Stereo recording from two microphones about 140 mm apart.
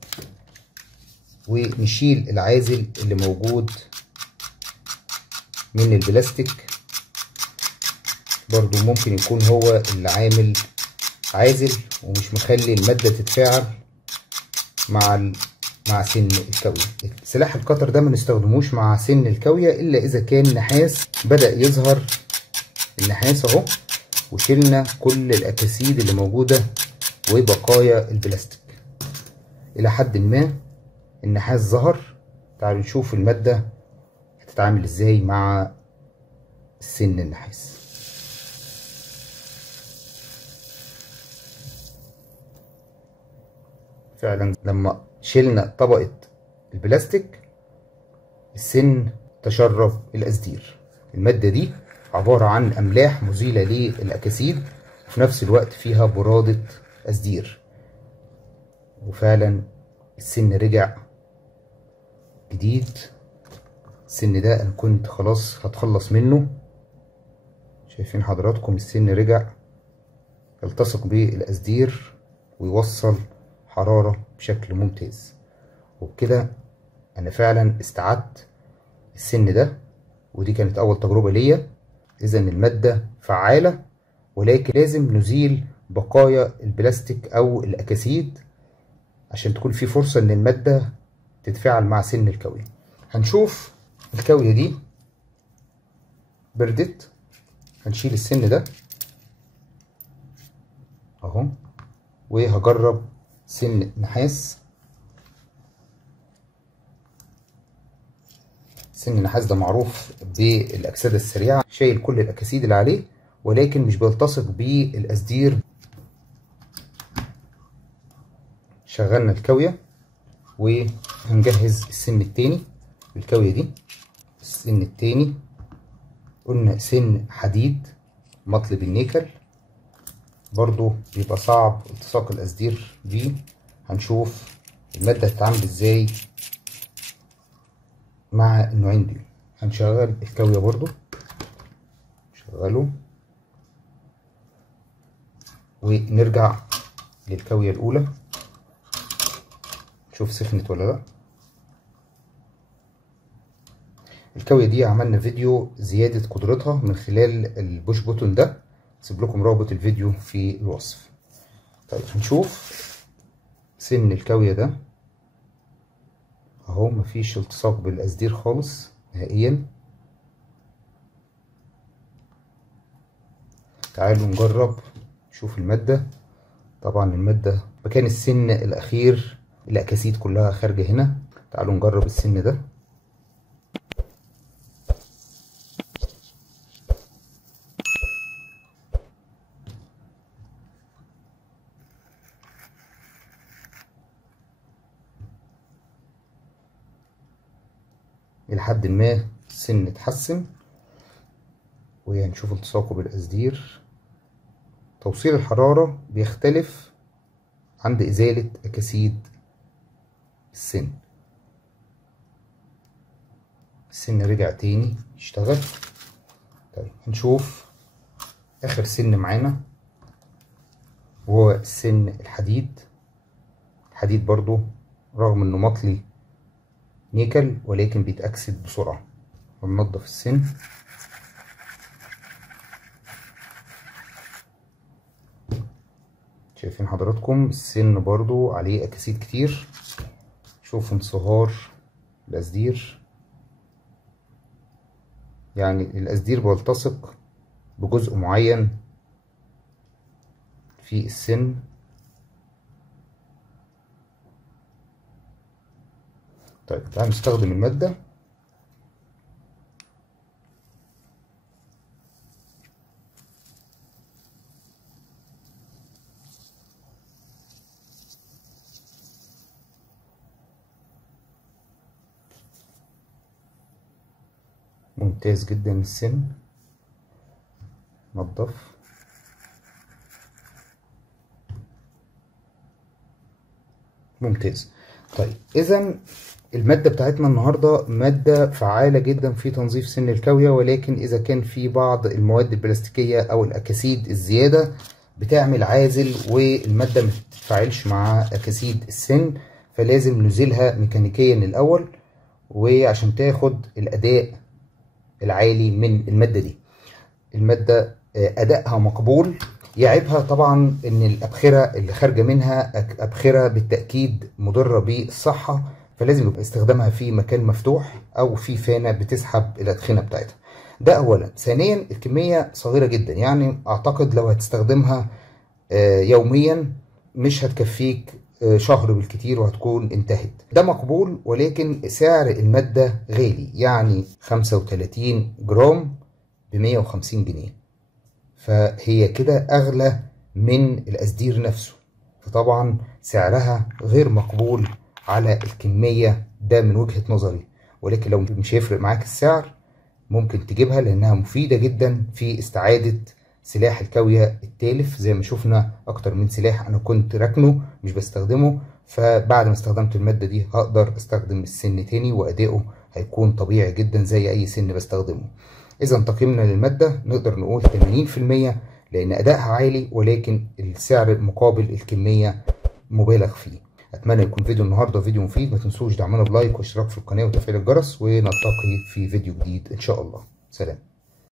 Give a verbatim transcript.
ونشيل العازل اللي موجود من البلاستيك، برضو ممكن يكون هو اللي عامل عازل ومش مخلي المادة تتفاعل مع مع سن الكاوية. سلاح القطر ده ما نستخدموش مع سن الكاوية الا اذا كان نحاس بدأ يظهر النحاس اهو، وشيلنا كل الاكاسيد اللي موجودة وبقايا البلاستيك. الى حد ما النحاس ظهر. تعالوا نشوف المادة هتتعامل ازاي مع سن النحاس. فعلا لما شلنا طبقة البلاستيك السن تشرب القصدير. المادة دي عبارة عن أملاح مزيلة للأكاسيد وفي نفس الوقت فيها برادة قصدير، وفعلا السن رجع جديد. السن ده أنا كنت خلاص هتخلص منه، شايفين حضراتكم السن رجع يلتصق بالقصدير ويوصل حرارة بشكل ممتاز. وبكده أنا فعلا استعدت السن ده، ودي كانت أول تجربة ليا. إذا المادة فعالة، ولكن لازم نزيل بقايا البلاستيك أو الأكاسيد عشان تكون في فرصة إن المادة تتفاعل مع سن الكاوية. هنشوف الكاوية دي بردت، هنشيل السن ده أهو، وهجرب سن نحاس. سن النحاس ده معروف بالأكسدة السريعة، شايل كل الأكاسيد اللي عليه ولكن مش بيلتصق بالقصدير. شغلنا الكاوية وهنجهز السن التاني بالكاوية دي. السن التاني قلنا سن حديد مطلب النيكل، برضو بيبقى صعب التصاق القصدير بيه. هنشوف المادة هتتعامل ازاي مع النوعين دي. هنشغل الكاوية برضو، نشغله ونرجع للكاوية الأولى نشوف سخنت ولا لا. الكاوية دي عملنا فيديو زيادة قدرتها من خلال البوش بوتون ده، سيب لكم رابط الفيديو في الوصف. طيب هنشوف سن الكاوية ده اهو، مفيش التصاق بالقصدير خالص نهائيا. تعالوا نجرب نشوف المادة. طبعا المادة مكان السن الاخير الاكاسيد كلها خارجة هنا. تعالوا نجرب السن ده. لحد ما السن اتحسن وهنشوف التصاقه بالقصدير. توصيل الحرارة بيختلف عند إزالة أكاسيد السن. السن رجع تاني يشتغل. طيب هنشوف آخر سن معانا وهو السن الحديد. الحديد برضو رغم انه مطلي نيكل ولكن بيتأكسد بسرعة. هننضف السن. شايفين حضراتكم السن برضو عليه أكاسيد كتير. شوفوا انصهار الأسدير، يعني الأسدير بيلتصق بجزء معين في السن. طيب تعالوا نستخدم المادة. ممتاز جدا السن. نضف. ممتاز. طيب اذا المادة بتاعتنا النهاردة مادة فعالة جدا في تنظيف سن الكاوية، ولكن اذا كان في بعض المواد البلاستيكية او الاكاسيد الزيادة بتعمل عازل والمادة ما بتتفاعلش مع اكاسيد السن، فلازم نزيلها ميكانيكيا الاول وعشان تاخد الاداء العالي من المادة دي. المادة ادائها مقبول. يعيبها طبعا ان الابخرة اللي خارجة منها ابخرة بالتأكيد مضرة بالصحة، فلازم يبقى استخدامها في مكان مفتوح او في فانة بتسحب الادخنة بتاعتها. ده اولا. ثانيا الكمية صغيرة جدا، يعني اعتقد لو هتستخدمها يوميا مش هتكفيك شهر بالكتير وهتكون انتهت. ده مقبول، ولكن سعر المادة غالي، يعني خمسة وتلاتين جرام بمية وخمسين جنيه، فهي كده اغلى من الأسدير نفسه، فطبعا سعرها غير مقبول على الكمية. ده من وجهة نظري، ولكن لو مش هيفرق معاك السعر ممكن تجيبها لانها مفيدة جدا في استعادة سلاح الكاوية التالف. زي ما شفنا اكتر من سلاح انا كنت راكنه مش بستخدمه، فبعد ما استخدمت المادة دي هقدر استخدم السن تاني وادائه هيكون طبيعي جدا زي اي سن بستخدمه. اذا تقييمنا للمادة نقدر نقول ثمانين في المية لان ادائها عالي، ولكن السعر مقابل الكمية مبالغ فيه. اتمنى يكون فيديو النهارده فيديو مفيد. ما تنسوش دعمنا بلايك واشتراك في القناة وتفعيل الجرس، ونلتقي في فيديو جديد ان شاء الله. سلام.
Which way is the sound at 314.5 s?
10° right (ahead or behind).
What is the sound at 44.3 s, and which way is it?
Speech, 5° left (ahead or behind).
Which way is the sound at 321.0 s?
5° right (ahead or behind).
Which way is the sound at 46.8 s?
Centre (ahead or behind).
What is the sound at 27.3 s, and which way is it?
Speech, centre (ahead or behind).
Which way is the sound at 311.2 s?
Centre (ahead or behind).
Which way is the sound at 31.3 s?
5° left (ahead or behind).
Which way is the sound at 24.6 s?
5° left (ahead or behind).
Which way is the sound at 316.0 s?
Centre (ahead or behind).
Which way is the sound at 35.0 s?
25° left (ahead or behind).